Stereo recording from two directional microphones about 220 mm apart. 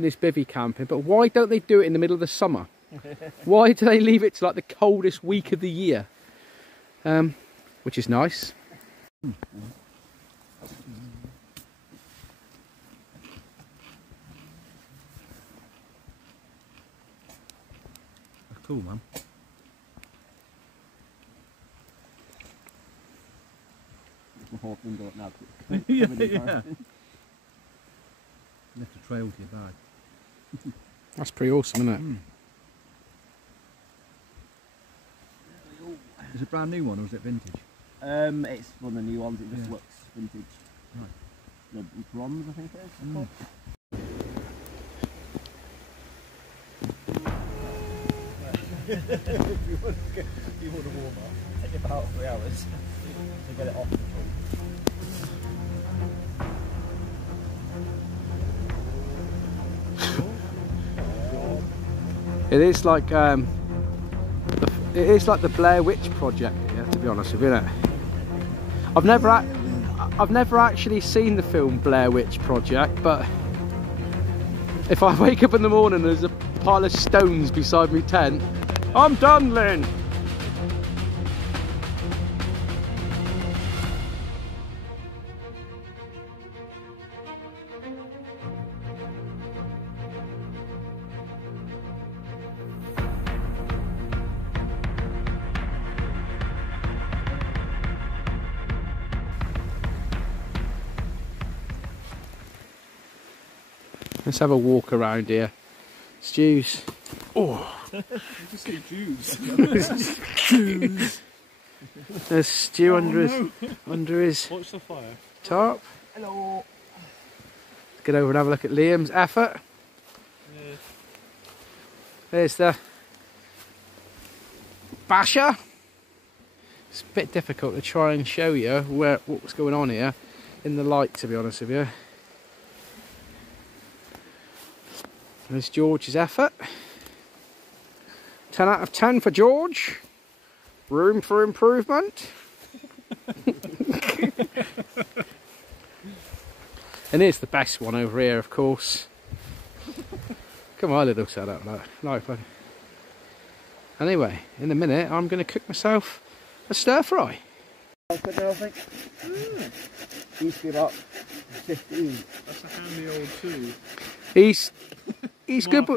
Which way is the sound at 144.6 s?
60° right (ahead or behind).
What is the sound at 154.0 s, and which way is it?
Speech, centre (ahead or behind).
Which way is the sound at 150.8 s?
5° right (ahead or behind).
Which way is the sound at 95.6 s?
Centre (ahead or behind).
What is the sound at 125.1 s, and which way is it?
Speech, 5° left (ahead or behind).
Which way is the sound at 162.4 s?
55° right (ahead or behind).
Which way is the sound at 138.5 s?
5° left (ahead or behind).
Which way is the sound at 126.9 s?
Centre (ahead or behind).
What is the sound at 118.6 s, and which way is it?
Speech, 5° right (ahead or behind).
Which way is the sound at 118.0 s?
Centre (ahead or behind).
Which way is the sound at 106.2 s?
15° left (ahead or behind).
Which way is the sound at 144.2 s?
35° right (ahead or behind).